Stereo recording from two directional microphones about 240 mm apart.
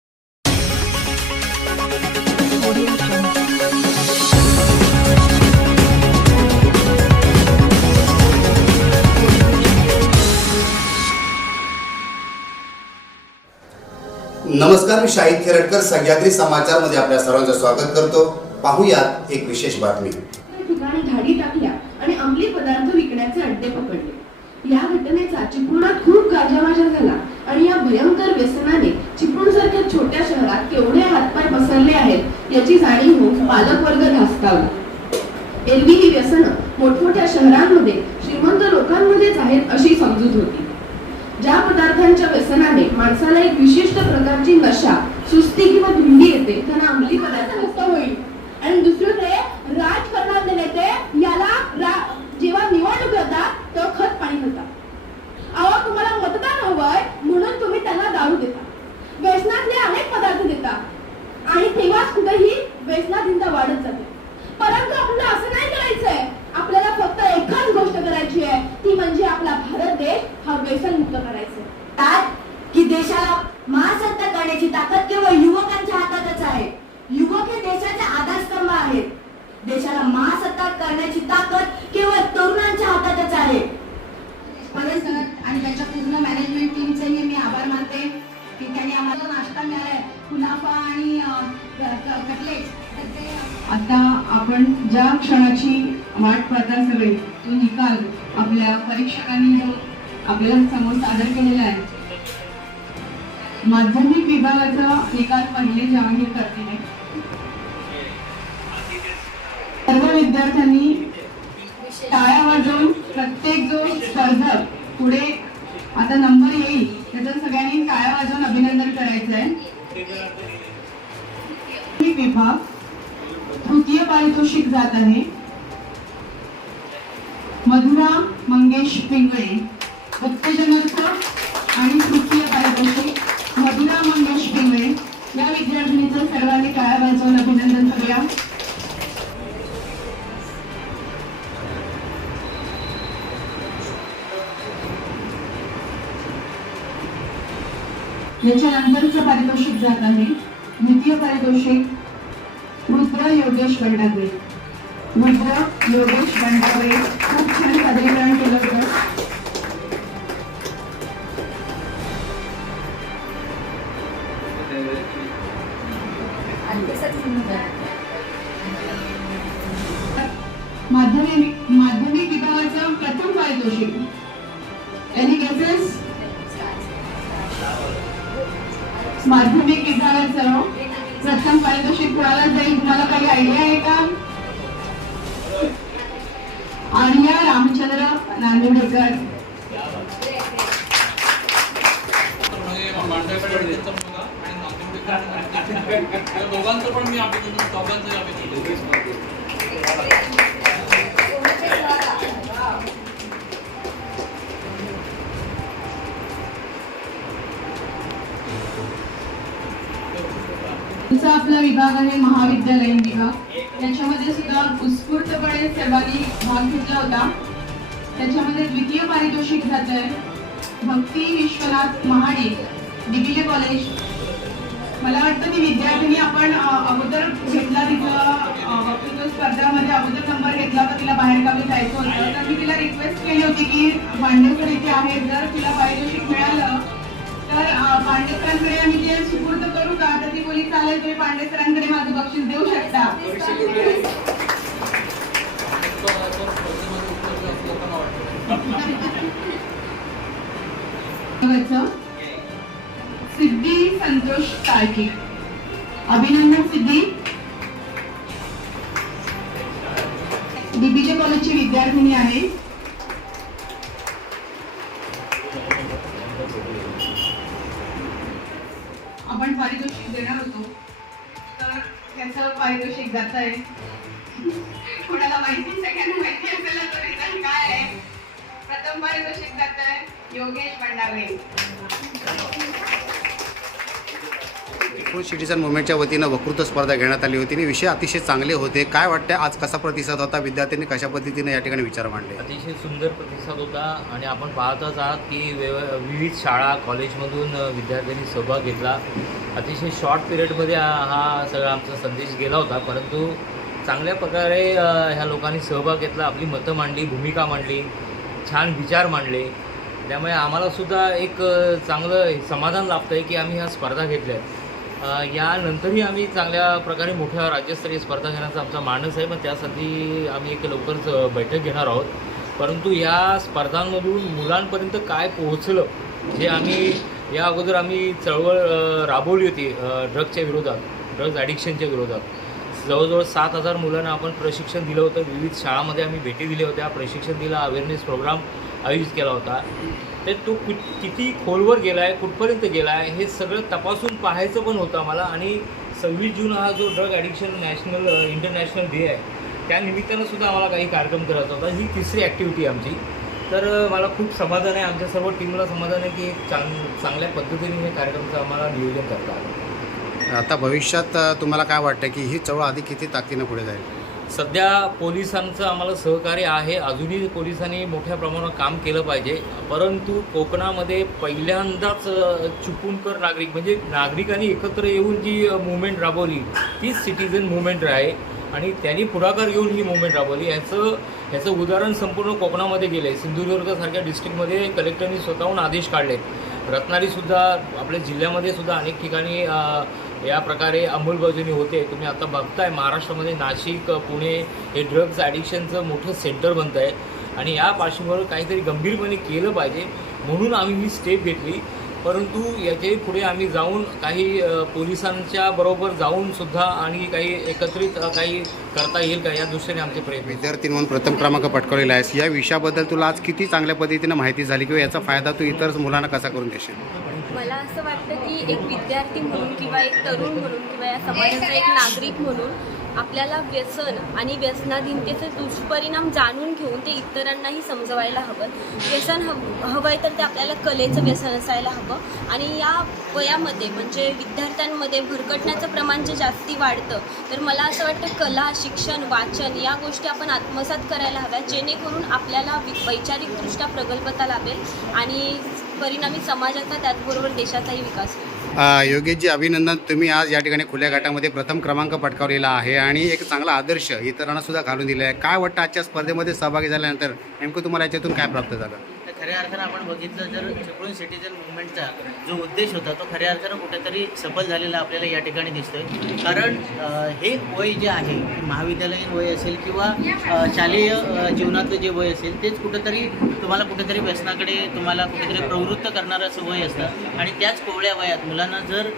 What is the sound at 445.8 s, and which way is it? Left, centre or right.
A woman's voice, right.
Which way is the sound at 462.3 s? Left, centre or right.
Centre.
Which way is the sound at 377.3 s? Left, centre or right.
Centre.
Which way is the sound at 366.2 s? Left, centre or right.
Centre.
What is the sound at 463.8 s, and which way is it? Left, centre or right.
A man's voice, centre.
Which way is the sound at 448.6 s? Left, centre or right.
Centre.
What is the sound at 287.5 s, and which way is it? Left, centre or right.
Speech, centre.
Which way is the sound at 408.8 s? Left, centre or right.
Centre.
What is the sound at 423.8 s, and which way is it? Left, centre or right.
A woman's voice, centre.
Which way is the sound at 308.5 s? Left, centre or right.
Centre.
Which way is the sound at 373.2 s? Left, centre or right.
Centre.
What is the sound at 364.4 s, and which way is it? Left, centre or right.
A man's voice, centre.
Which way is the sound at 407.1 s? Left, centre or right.
Centre.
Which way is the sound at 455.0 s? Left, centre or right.
Centre.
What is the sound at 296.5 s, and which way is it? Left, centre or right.
Speech, centre.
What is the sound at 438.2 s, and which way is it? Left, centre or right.
A woman's voice, right.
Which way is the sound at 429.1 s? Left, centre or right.
Centre.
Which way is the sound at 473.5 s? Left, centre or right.
Centre.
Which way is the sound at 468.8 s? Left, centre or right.
Centre.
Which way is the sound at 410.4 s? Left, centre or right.
Centre.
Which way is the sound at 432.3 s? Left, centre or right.
Right.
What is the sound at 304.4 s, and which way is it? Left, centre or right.
Speech, centre.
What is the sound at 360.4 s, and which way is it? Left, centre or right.
A man's voice, centre.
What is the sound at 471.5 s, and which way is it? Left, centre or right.
Speech, right.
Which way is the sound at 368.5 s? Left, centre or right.
Centre.